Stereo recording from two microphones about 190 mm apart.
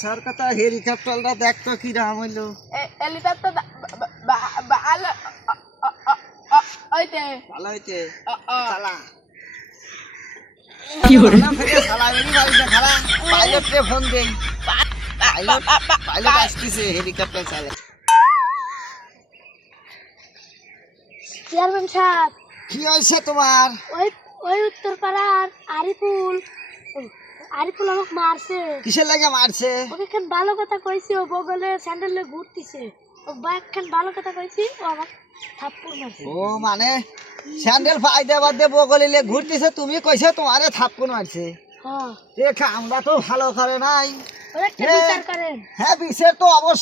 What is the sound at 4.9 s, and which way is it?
Music, 10° left (ahead or behind).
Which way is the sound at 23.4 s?
20° left (ahead or behind).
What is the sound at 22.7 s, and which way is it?
A woman's voice, 20° left (ahead or behind).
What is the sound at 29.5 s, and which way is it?
Speech, 40° left (ahead or behind).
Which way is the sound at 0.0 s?
25° left (ahead or behind).